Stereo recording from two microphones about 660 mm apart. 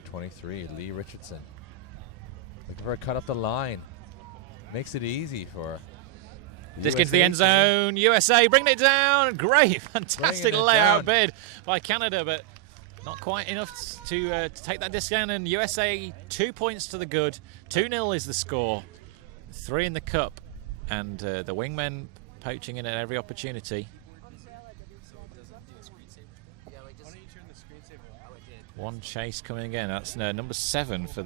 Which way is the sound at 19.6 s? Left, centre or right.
Right.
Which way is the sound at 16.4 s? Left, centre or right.
Right.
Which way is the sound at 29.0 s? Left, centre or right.
Right.